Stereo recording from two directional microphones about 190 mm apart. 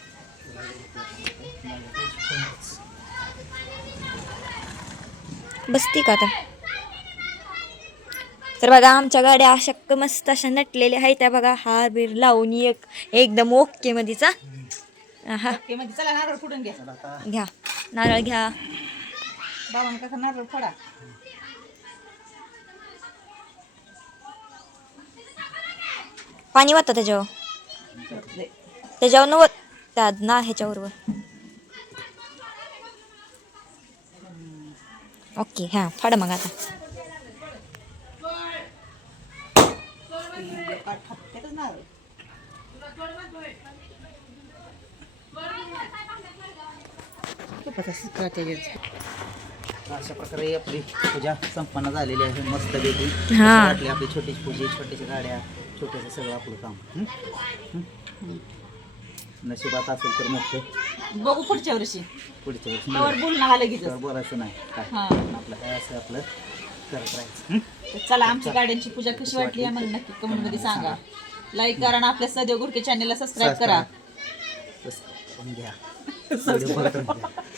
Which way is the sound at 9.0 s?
20° left (ahead or behind).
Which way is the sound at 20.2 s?
45° right (ahead or behind).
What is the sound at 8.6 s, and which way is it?
Speech, 5° left (ahead or behind).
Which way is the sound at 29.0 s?
10° right (ahead or behind).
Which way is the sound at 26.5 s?
10° right (ahead or behind).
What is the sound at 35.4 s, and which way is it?
Speech, 5° right (ahead or behind).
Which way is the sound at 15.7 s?
50° right (ahead or behind).